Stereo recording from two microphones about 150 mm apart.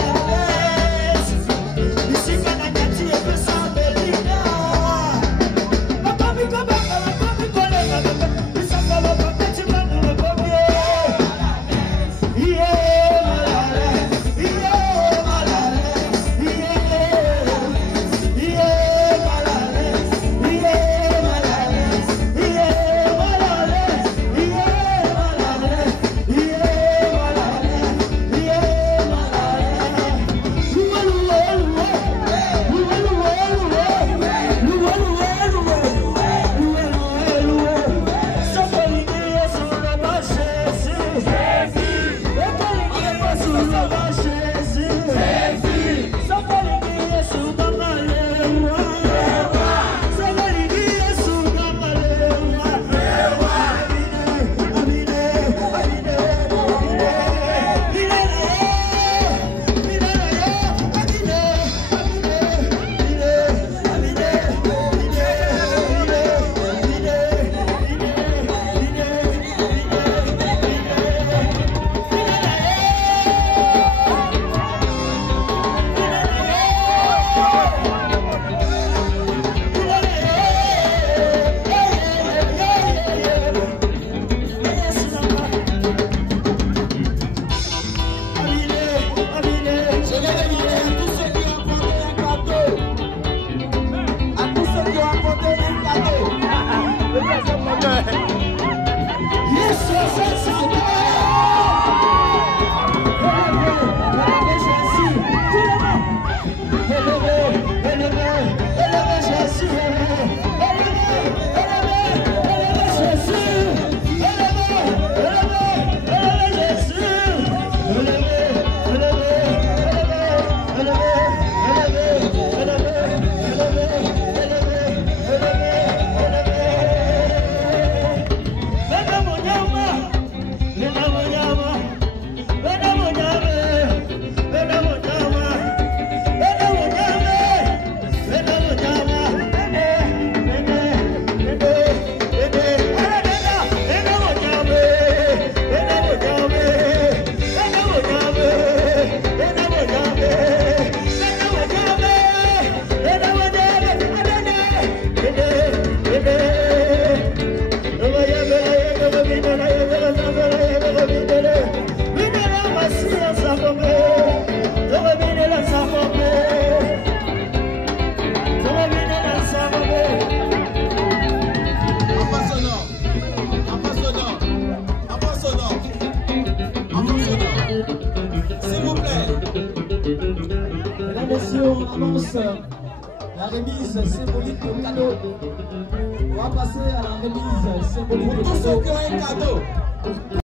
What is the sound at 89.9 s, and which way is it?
Music, 10° left (ahead or behind).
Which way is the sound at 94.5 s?
15° right (ahead or behind).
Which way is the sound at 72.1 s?
10° left (ahead or behind).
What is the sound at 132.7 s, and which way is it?
Music, 15° right (ahead or behind).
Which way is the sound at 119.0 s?
15° right (ahead or behind).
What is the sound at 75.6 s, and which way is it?
Music, 10° left (ahead or behind).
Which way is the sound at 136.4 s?
15° right (ahead or behind).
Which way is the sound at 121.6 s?
10° right (ahead or behind).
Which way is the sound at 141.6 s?
20° right (ahead or behind).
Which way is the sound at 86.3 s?
15° right (ahead or behind).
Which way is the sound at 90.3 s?
10° right (ahead or behind).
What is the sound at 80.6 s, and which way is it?
Music, 10° left (ahead or behind).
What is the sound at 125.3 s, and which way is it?
Music, 20° right (ahead or behind).